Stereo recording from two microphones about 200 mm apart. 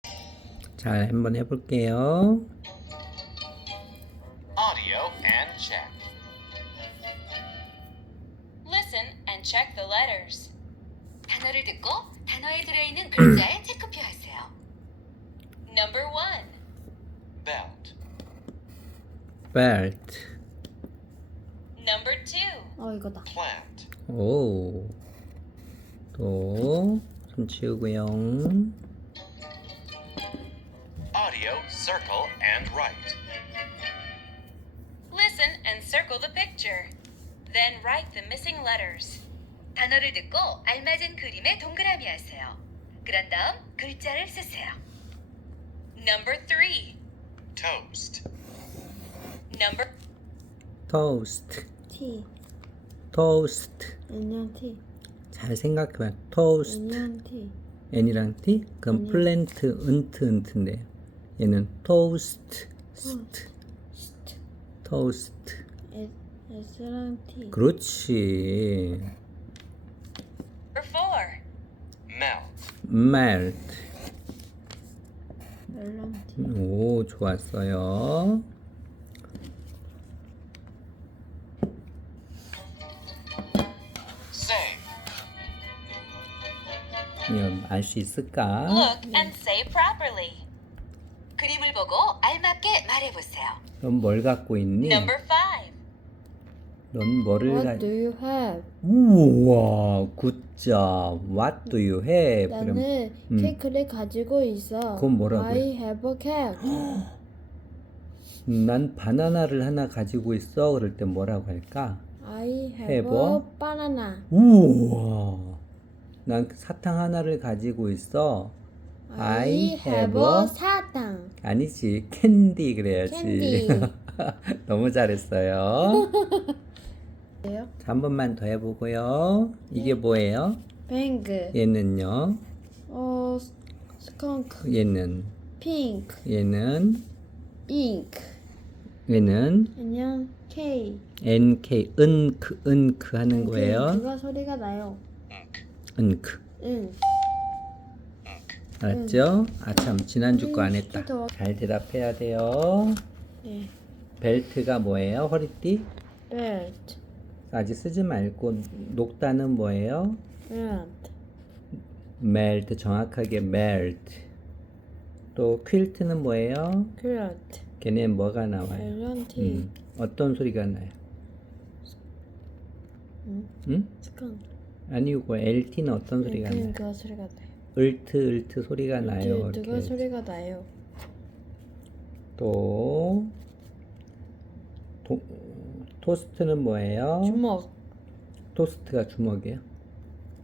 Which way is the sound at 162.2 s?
10° right (ahead or behind).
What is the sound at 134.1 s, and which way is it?
A woman's voice, centre (ahead or behind).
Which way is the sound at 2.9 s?
20° left (ahead or behind).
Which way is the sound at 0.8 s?
5° left (ahead or behind).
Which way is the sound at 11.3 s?
25° left (ahead or behind).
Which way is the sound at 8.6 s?
25° left (ahead or behind).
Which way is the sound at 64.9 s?
15° right (ahead or behind).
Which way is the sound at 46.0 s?
45° left (ahead or behind).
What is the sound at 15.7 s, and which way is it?
A woman's voice, 25° left (ahead or behind).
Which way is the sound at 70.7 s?
45° left (ahead or behind).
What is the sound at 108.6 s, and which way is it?
Speech, 10° right (ahead or behind).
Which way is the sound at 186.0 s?
10° right (ahead or behind).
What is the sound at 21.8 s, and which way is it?
A woman's voice, 30° left (ahead or behind).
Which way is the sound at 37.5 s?
40° left (ahead or behind).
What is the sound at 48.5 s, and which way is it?
Filing, centre (ahead or behind).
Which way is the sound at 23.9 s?
Centre (ahead or behind).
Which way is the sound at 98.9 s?
10° right (ahead or behind).